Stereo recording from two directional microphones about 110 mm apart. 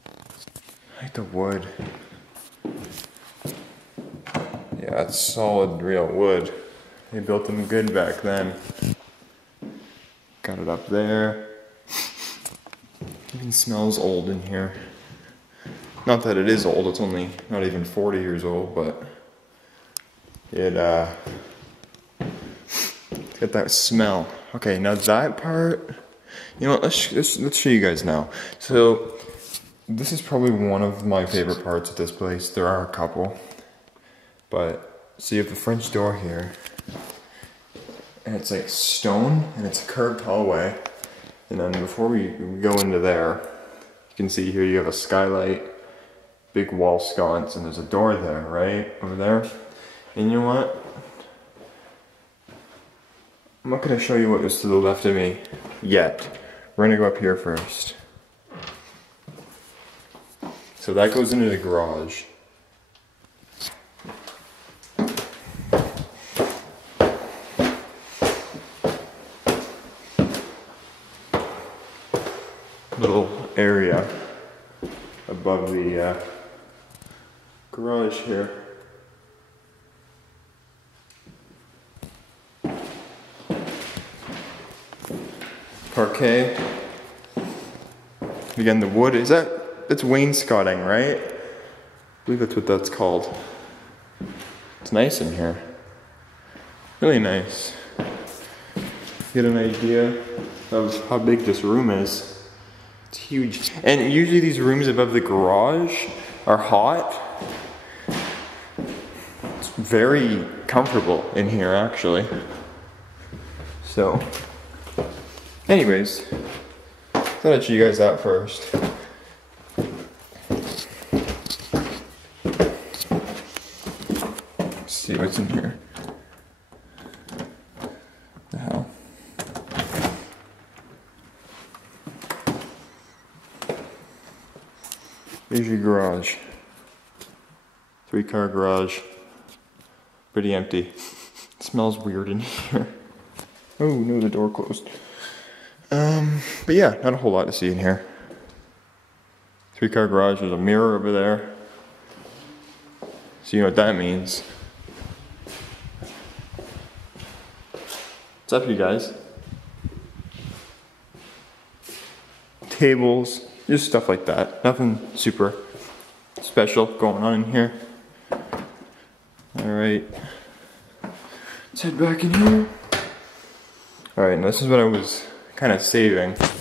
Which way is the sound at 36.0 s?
Centre (ahead or behind).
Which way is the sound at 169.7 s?
5° left (ahead or behind).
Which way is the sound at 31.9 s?
15° left (ahead or behind).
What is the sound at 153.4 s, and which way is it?
Speech, 10° left (ahead or behind).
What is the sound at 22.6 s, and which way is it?
Snort, 15° left (ahead or behind).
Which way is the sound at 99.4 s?
20° right (ahead or behind).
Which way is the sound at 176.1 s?
Centre (ahead or behind).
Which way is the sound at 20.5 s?
15° left (ahead or behind).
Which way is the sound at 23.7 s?
Centre (ahead or behind).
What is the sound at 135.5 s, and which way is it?
Speech, 5° right (ahead or behind).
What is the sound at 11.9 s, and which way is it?
Wheeze, 5° left (ahead or behind).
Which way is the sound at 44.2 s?
5° left (ahead or behind).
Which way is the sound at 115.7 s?
5° left (ahead or behind).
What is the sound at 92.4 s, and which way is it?
Speech, 15° left (ahead or behind).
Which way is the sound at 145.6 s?
5° left (ahead or behind).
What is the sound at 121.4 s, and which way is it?
Dog, centre (ahead or behind).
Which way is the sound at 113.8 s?
20° left (ahead or behind).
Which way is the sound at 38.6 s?
15° left (ahead or behind).